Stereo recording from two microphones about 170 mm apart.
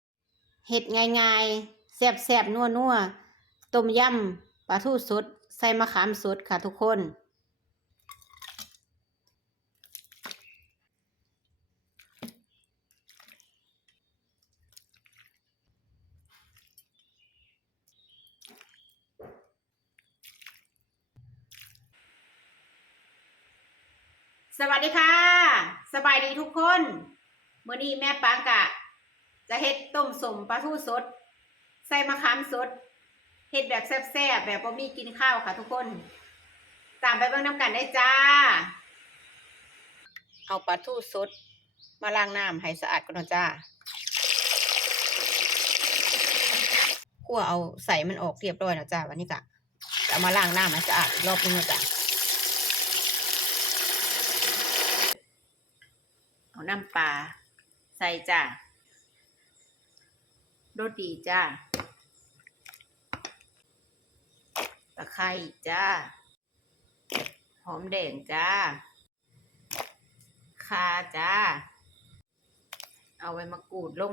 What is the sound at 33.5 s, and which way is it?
A woman's voice, 10° left (ahead or behind).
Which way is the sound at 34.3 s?
Centre (ahead or behind).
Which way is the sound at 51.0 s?
20° left (ahead or behind).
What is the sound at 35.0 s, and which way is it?
A woman's voice, 15° left (ahead or behind).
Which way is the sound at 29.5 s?
10° left (ahead or behind).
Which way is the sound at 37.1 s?
Centre (ahead or behind).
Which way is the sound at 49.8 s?
25° left (ahead or behind).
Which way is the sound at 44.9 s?
20° right (ahead or behind).